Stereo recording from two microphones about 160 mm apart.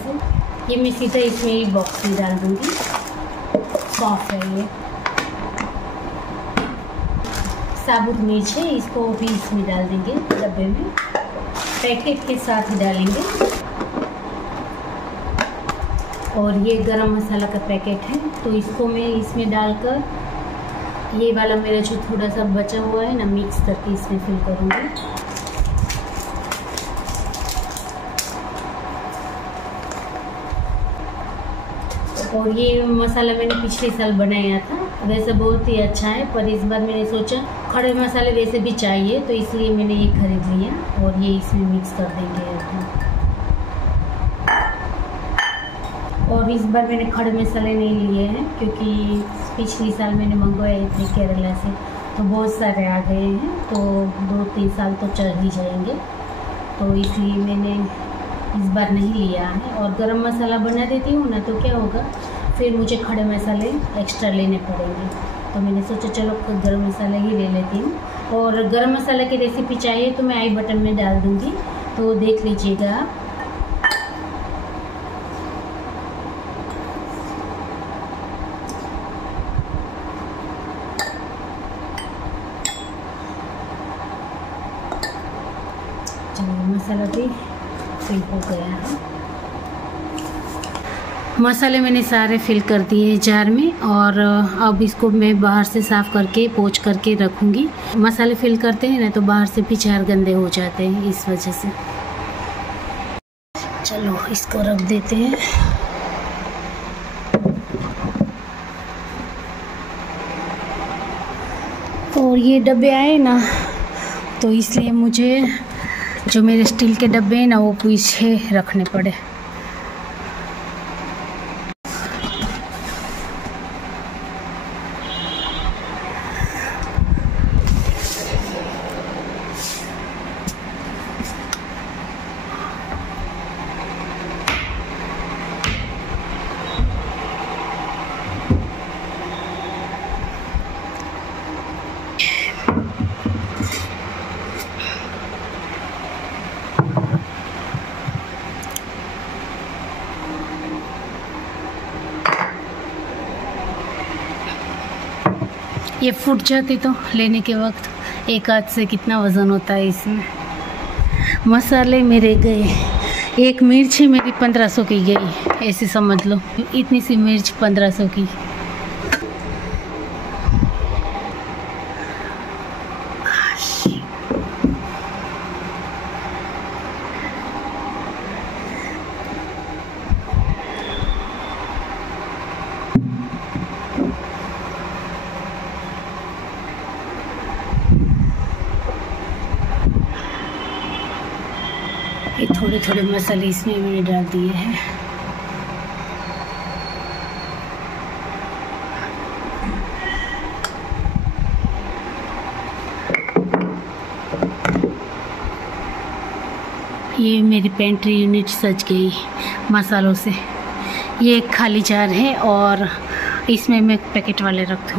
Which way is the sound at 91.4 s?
15° right (ahead or behind).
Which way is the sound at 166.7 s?
5° right (ahead or behind).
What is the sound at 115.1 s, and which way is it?
Speech, 5° right (ahead or behind).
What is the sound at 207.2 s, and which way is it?
Speech, centre (ahead or behind).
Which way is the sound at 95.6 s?
10° right (ahead or behind).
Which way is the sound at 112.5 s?
Centre (ahead or behind).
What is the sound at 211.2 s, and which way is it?
Speech, 5° left (ahead or behind).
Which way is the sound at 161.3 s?
5° right (ahead or behind).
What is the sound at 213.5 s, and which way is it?
Speech, 5° left (ahead or behind).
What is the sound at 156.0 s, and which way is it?
Speech, centre (ahead or behind).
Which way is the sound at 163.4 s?
10° left (ahead or behind).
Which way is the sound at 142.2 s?
Centre (ahead or behind).